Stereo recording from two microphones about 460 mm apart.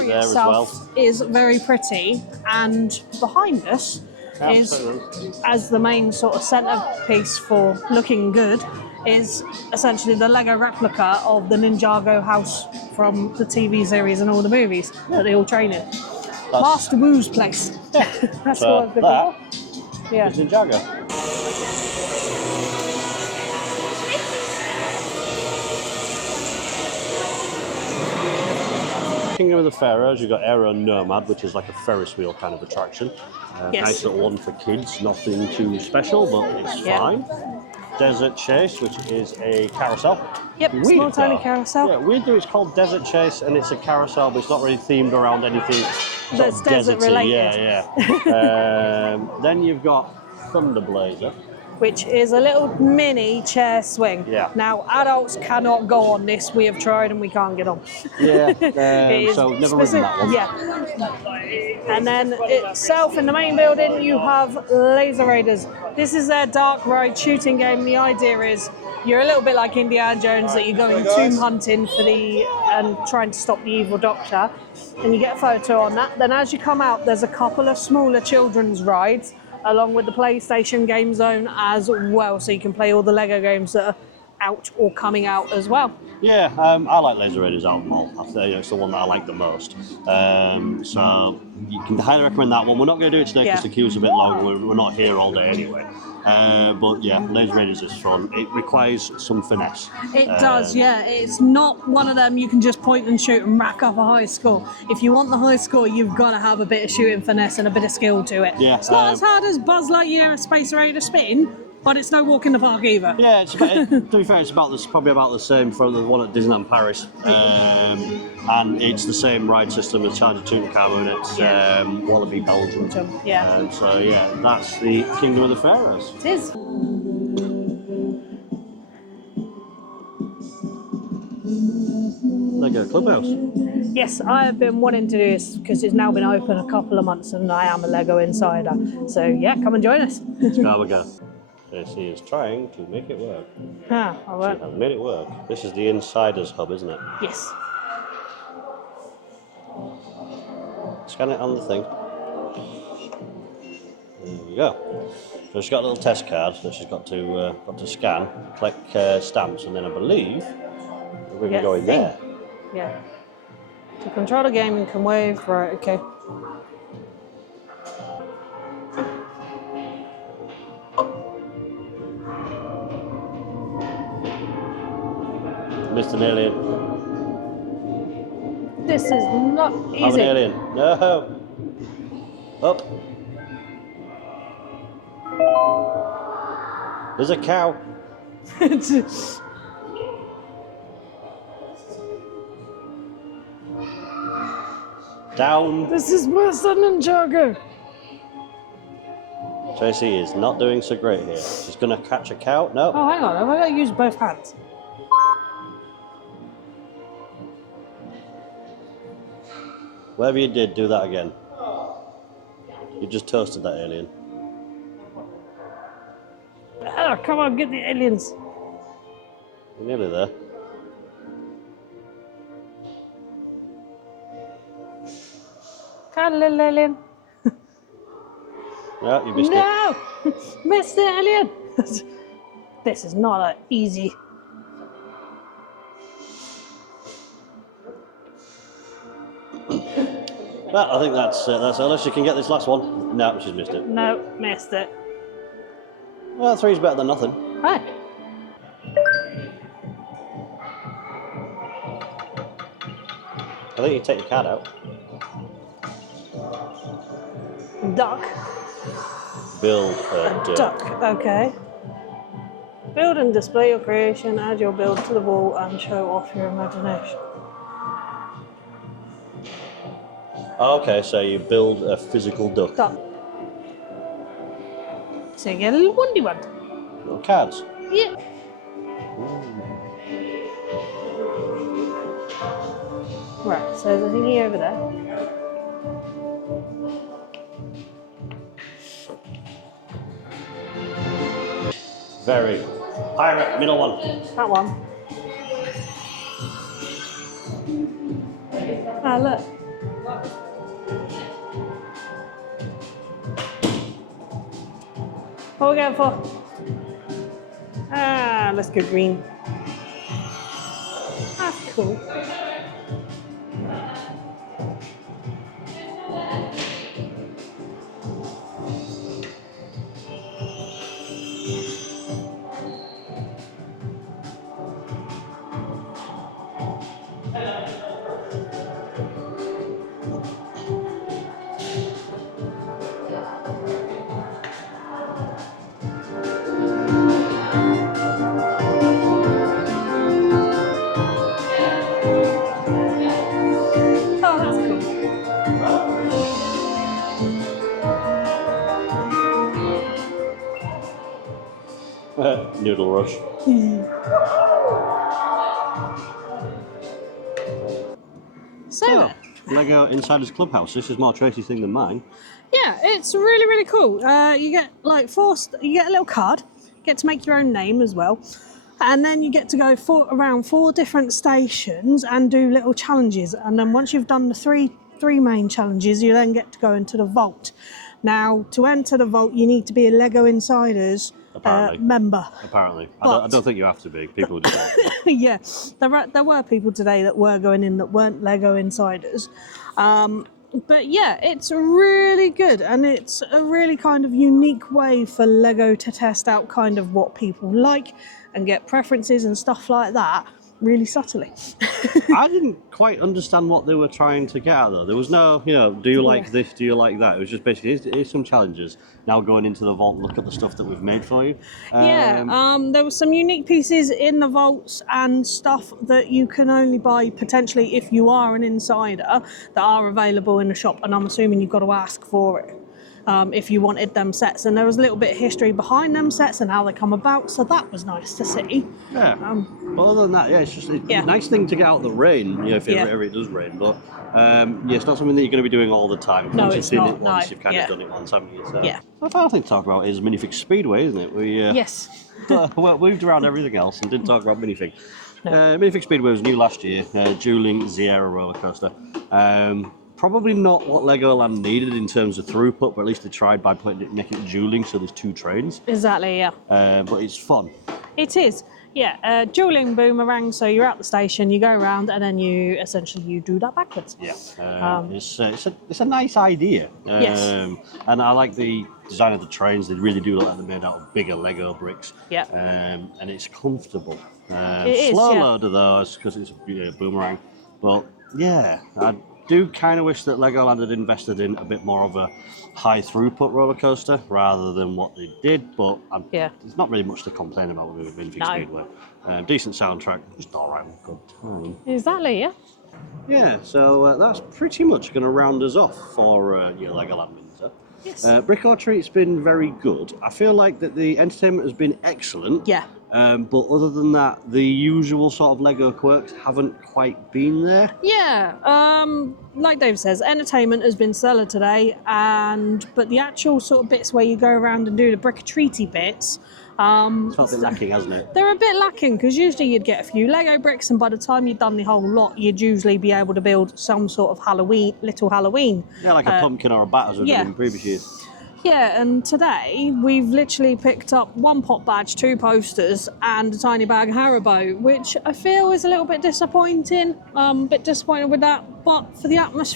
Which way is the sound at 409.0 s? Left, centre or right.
Right.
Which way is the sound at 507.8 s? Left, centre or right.
Left.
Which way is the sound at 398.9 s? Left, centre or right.
Left.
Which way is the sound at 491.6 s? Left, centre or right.
Centre.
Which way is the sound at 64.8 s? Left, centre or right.
Left.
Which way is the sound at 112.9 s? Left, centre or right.
Left.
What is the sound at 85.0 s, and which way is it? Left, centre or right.
Speech, left.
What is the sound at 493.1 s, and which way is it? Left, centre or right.
Speech, right.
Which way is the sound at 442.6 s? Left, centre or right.
Right.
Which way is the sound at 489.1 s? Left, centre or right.
Right.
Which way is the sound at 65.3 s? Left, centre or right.
Left.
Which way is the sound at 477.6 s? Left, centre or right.
Right.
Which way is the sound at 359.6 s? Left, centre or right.
Right.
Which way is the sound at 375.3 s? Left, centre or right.
Left.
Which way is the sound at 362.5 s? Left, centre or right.
Left.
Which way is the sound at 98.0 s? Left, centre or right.
Right.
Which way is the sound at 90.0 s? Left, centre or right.
Right.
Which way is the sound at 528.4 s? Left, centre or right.
Left.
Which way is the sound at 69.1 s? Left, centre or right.
Left.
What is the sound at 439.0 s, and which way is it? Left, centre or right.
Speech, right.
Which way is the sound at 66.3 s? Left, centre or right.
Left.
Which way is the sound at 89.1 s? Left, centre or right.
Right.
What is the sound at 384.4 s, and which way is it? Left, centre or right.
Speech, left.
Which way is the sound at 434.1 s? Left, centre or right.
Right.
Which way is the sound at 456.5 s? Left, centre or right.
Right.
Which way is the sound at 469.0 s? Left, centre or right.
Right.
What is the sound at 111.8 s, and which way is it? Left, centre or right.
Speech, left.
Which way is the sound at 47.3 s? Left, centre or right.
Right.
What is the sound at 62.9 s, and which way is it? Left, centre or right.
A man's voice, left.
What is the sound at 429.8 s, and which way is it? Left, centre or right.
A man's voice, right.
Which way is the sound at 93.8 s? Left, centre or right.
Right.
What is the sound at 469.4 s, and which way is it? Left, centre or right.
Speech, right.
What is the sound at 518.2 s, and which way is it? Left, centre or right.
Speech, left.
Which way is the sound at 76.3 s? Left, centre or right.
Left.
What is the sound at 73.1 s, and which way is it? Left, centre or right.
Speech, left.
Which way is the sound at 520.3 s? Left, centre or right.
Left.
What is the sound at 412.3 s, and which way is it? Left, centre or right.
Speech, centre.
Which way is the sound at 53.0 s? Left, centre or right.
Left.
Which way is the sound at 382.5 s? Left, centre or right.
Right.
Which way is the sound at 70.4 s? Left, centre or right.
Left.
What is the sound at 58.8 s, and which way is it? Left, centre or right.
Speech, right.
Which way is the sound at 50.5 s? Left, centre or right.
Right.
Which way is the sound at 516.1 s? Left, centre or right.
Left.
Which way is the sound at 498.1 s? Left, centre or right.
Right.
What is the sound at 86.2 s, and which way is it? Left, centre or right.
Speech, right.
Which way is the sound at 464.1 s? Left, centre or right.
Right.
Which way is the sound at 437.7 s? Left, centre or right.
Right.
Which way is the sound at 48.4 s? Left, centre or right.
Right.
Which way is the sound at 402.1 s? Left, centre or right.
Right.